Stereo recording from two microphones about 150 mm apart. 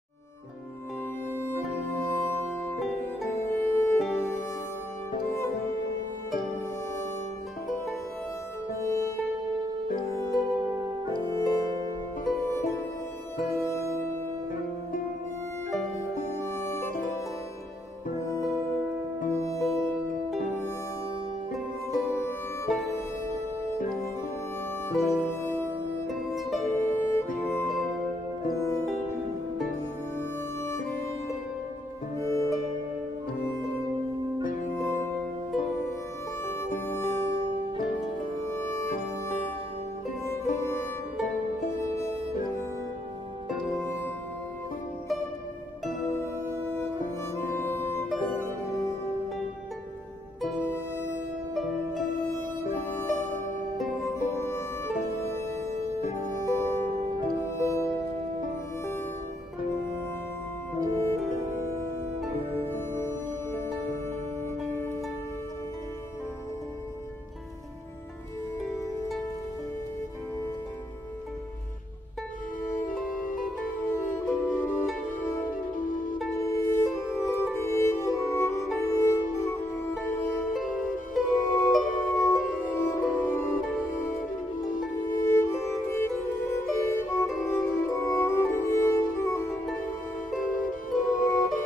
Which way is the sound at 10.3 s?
30° right (ahead or behind).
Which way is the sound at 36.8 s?
15° left (ahead or behind).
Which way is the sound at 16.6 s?
15° left (ahead or behind).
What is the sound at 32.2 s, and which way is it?
Music, 20° left (ahead or behind).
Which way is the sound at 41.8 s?
20° left (ahead or behind).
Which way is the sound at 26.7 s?
15° left (ahead or behind).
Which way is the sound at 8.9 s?
20° left (ahead or behind).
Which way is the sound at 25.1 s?
20° left (ahead or behind).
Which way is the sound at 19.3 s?
20° left (ahead or behind).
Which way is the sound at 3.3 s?
20° left (ahead or behind).